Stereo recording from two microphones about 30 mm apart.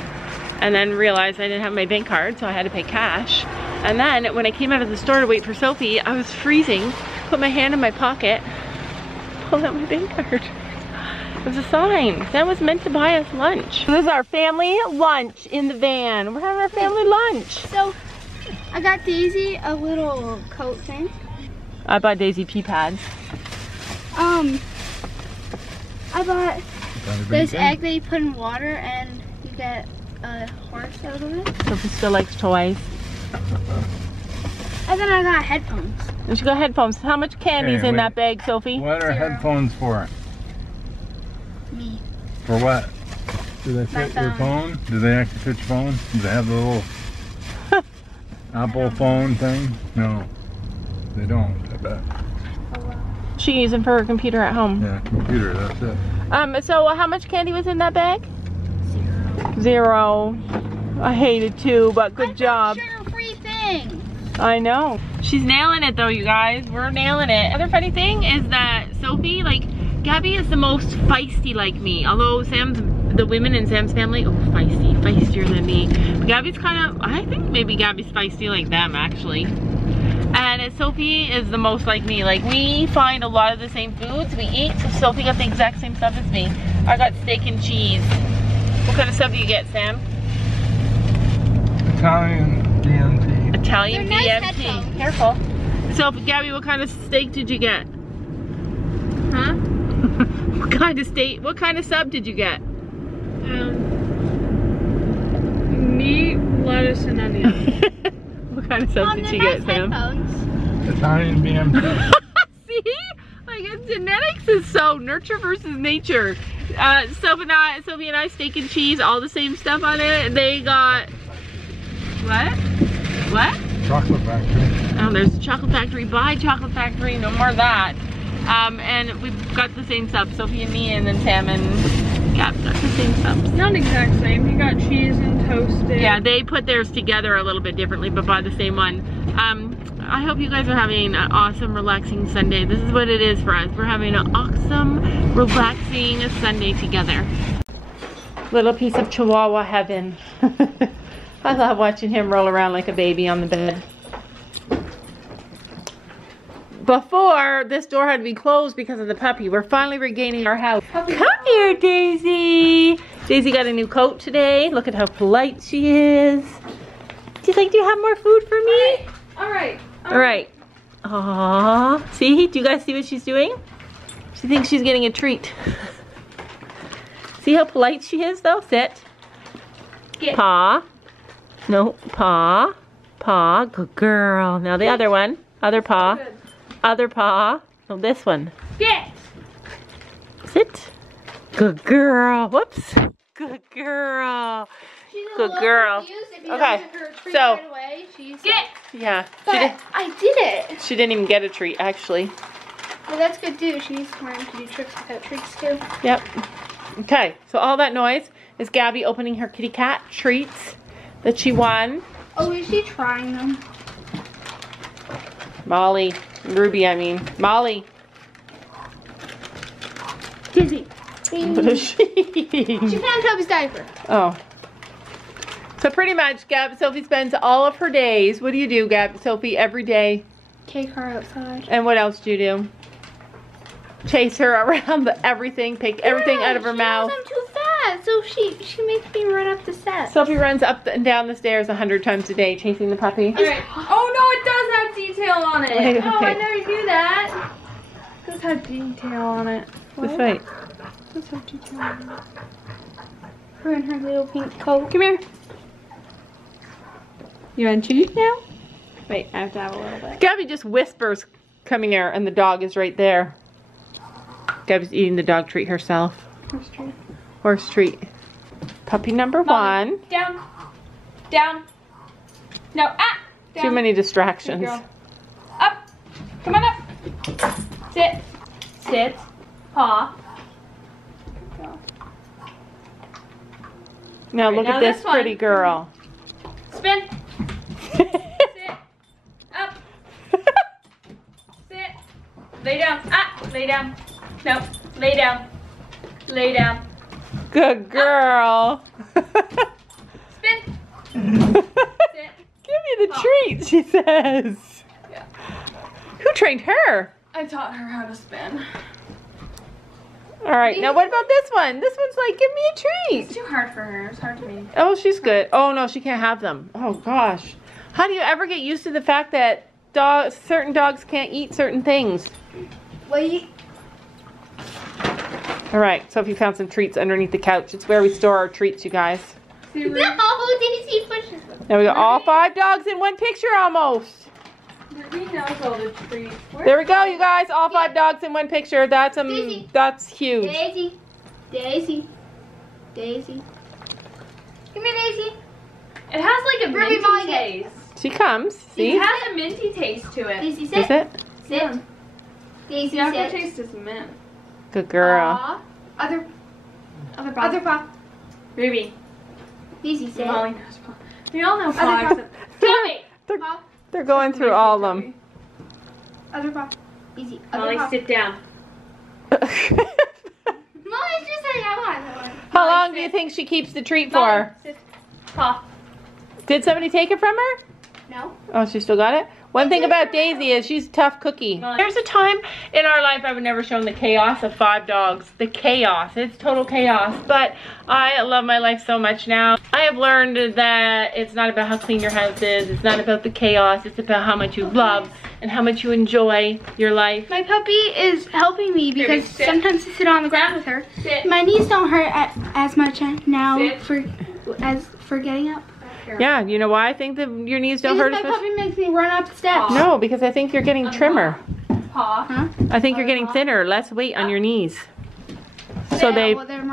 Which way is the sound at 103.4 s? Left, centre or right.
Centre.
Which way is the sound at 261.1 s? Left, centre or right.
Right.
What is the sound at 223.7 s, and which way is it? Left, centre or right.
A woman's voice, centre.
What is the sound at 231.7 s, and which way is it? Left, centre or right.
A woman's voice, centre.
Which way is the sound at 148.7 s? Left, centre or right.
Centre.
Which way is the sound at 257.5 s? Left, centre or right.
Left.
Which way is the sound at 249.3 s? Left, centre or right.
Left.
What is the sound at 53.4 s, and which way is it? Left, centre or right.
A woman's voice, right.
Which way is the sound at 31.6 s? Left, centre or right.
Centre.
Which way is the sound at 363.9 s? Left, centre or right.
Right.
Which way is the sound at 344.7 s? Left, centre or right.
Right.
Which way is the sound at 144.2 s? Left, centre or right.
Centre.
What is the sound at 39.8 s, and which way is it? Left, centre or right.
Speech, centre.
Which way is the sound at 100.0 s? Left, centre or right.
Left.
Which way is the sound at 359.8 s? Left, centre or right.
Centre.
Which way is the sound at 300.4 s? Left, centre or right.
Centre.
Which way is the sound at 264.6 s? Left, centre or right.
Centre.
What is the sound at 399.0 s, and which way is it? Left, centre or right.
A woman's voice, centre.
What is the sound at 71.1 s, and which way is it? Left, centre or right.
Speech, centre.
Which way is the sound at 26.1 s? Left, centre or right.
Centre.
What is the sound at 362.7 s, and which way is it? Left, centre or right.
A woman's voice, centre.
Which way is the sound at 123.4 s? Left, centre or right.
Centre.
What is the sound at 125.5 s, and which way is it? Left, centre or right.
A woman's voice, centre.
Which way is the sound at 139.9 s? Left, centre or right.
Centre.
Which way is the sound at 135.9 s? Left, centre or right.
Centre.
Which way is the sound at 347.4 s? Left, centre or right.
Centre.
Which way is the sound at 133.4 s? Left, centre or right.
Right.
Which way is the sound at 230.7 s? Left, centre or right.
Centre.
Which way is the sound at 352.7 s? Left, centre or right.
Centre.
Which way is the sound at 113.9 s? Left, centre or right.
Centre.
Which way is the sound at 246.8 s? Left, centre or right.
Left.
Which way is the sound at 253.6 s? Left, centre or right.
Centre.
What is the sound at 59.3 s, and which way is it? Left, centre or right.
Dog, right.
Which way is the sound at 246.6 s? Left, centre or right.
Centre.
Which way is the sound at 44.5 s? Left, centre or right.
Left.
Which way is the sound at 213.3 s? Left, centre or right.
Centre.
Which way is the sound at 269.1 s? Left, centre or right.
Centre.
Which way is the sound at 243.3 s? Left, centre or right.
Left.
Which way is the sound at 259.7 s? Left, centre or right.
Right.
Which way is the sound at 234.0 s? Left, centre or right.
Centre.